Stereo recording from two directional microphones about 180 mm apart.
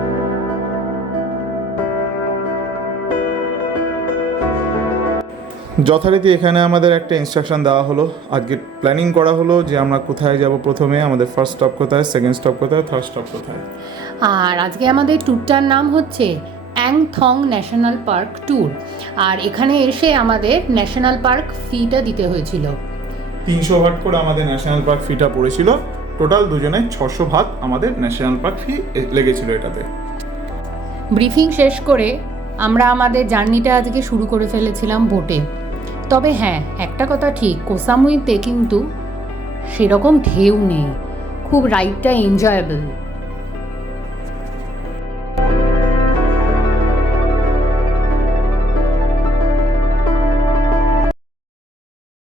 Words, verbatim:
যথারীতি এখানে আমাদের একটা ইনস্ট্রাকশন দেওয়া হলো। আজকে প্ল্যানিং করা হলো যে আমরা কোথায় যাব, প্রথমে আমাদের ফার্স্ট স্টপ কোথায়, সেকেন্ড স্টপ কোথায়, থার্ড স্টপ কোথায়। আর আজকে আমাদের ট্যুরটার নাম হচ্ছে অ্যাংথং ন্যাশনাল পার্ক ট্যুর। আর এখানে এসে আমাদের ন্যাশনাল পার্ক ফিটা দিতে হয়েছিল তিনশো ভাট করে। আমাদের ন্যাশনাল পার্ক ফিটা পড়েছিল, টোটাল দুজনে ছশো ভাট আমাদের ন্যাশনাল পার্ক ফি লেগেছিল এটাতে। ব্রিফিং শেষ করে আমরা আমাদের জার্নিটা আজকে শুরু করে ফেলেছিলাম বোটে। তবে হ্যাঁ, একটা কথা ঠিক, কোহ সামুইতে কিন্তু সেরকম ঢেউ নেই, খুব রাইডটা এনজয়েবল।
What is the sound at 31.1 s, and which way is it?
A woman's voice, 25° right (ahead or behind).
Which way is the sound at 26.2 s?
20° right (ahead or behind).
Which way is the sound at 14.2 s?
25° right (ahead or behind).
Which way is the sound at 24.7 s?
40° right (ahead or behind).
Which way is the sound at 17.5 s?
35° right (ahead or behind).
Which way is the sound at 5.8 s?
30° right (ahead or behind).